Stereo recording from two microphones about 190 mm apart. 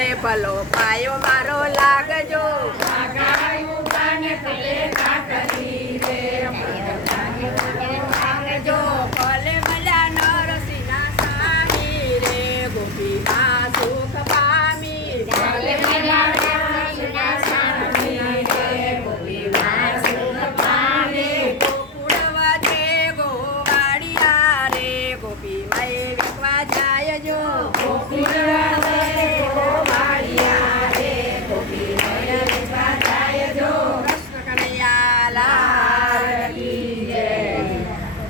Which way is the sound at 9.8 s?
30° left (ahead or behind).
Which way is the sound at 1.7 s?
Centre (ahead or behind).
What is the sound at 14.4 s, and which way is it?
Child singing, 70° left (ahead or behind).